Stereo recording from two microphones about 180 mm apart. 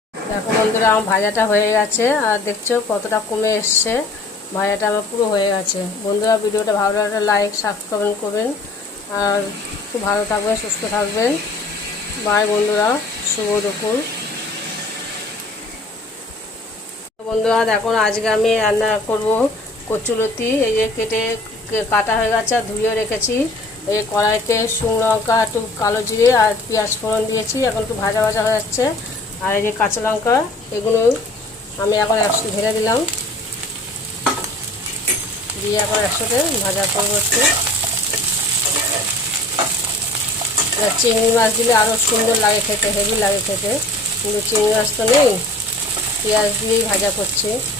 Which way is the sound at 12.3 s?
15° left (ahead or behind).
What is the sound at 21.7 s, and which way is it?
A woman's voice, 15° left (ahead or behind).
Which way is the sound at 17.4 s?
5° left (ahead or behind).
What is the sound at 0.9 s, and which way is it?
A woman's voice, 15° left (ahead or behind).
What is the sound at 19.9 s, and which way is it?
A woman's voice, 10° left (ahead or behind).